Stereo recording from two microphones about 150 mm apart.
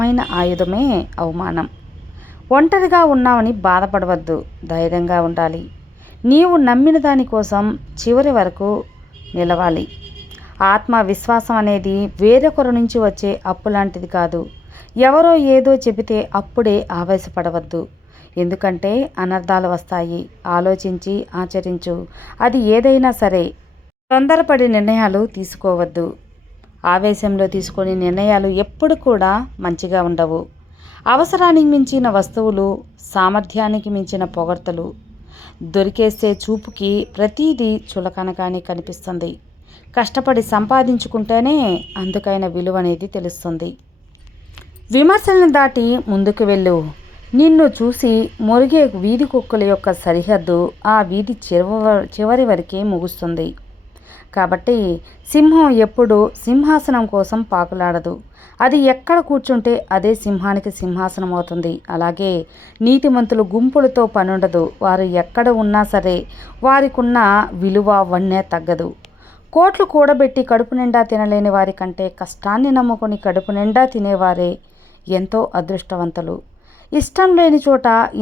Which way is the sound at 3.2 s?
15° right (ahead or behind).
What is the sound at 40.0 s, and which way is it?
A woman's voice, 20° left (ahead or behind).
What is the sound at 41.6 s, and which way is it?
Speech, 15° right (ahead or behind).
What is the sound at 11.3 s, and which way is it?
Speech, 15° right (ahead or behind).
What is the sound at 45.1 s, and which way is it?
Speech, 15° left (ahead or behind).